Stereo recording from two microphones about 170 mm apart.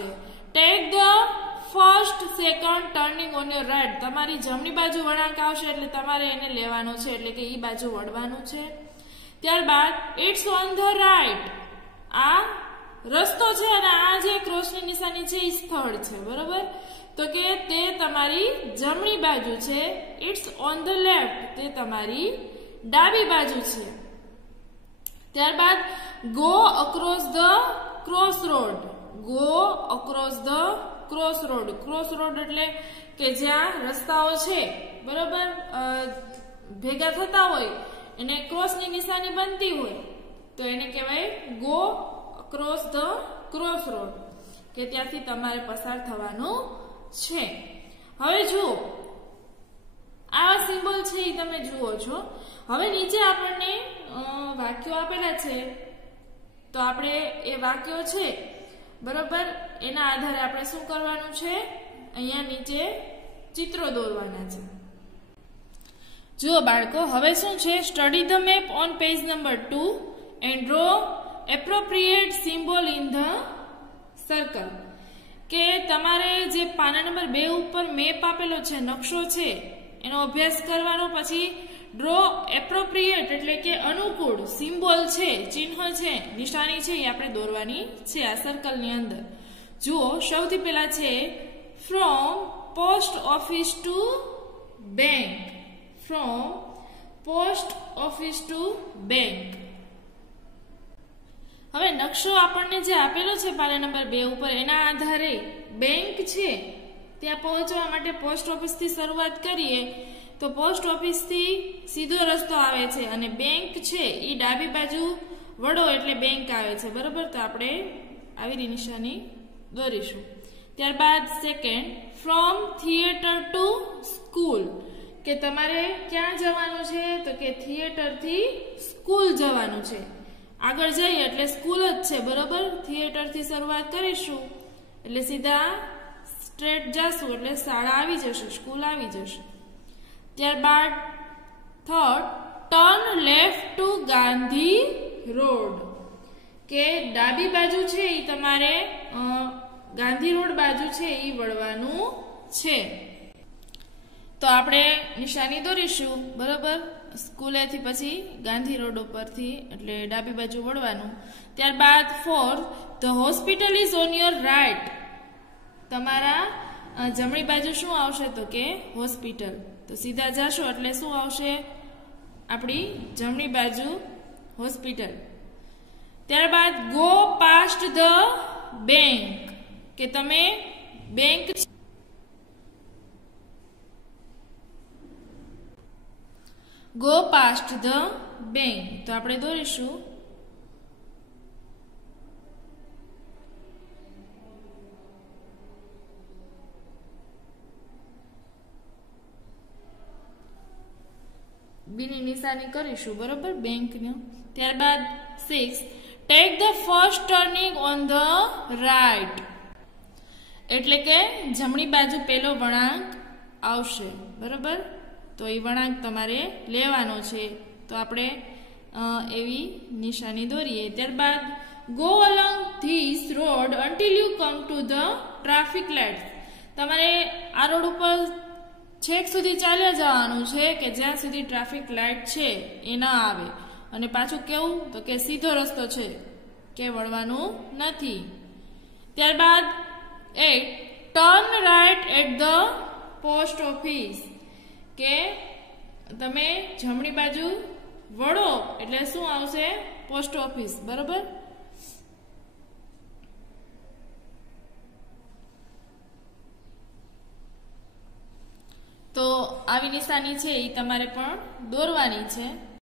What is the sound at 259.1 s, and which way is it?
A woman's voice, 30° left (ahead or behind).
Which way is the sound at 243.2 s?
45° left (ahead or behind).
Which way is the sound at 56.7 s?
30° left (ahead or behind).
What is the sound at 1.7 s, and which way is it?
A woman's voice, 25° left (ahead or behind).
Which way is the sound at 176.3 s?
40° left (ahead or behind).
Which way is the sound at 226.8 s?
40° left (ahead or behind).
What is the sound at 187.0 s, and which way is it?
A woman's voice, 30° left (ahead or behind).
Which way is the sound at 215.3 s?
35° left (ahead or behind).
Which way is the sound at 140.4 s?
35° left (ahead or behind).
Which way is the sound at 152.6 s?
35° left (ahead or behind).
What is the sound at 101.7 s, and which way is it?
A woman's voice, 35° left (ahead or behind).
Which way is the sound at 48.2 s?
30° left (ahead or behind).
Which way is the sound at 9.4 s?
30° left (ahead or behind).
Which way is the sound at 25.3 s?
30° left (ahead or behind).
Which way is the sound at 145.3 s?
50° left (ahead or behind).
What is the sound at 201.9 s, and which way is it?
A woman's voice, 25° left (ahead or behind).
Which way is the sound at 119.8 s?
30° left (ahead or behind).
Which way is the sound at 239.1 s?
35° left (ahead or behind).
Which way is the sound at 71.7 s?
30° left (ahead or behind).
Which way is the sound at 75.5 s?
40° left (ahead or behind).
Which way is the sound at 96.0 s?
45° left (ahead or behind).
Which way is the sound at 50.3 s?
25° left (ahead or behind).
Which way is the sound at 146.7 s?
50° left (ahead or behind).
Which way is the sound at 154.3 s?
35° left (ahead or behind).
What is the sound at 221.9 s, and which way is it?
Music, 45° left (ahead or behind).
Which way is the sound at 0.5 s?
25° left (ahead or behind).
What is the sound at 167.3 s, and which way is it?
A woman's voice, 40° left (ahead or behind).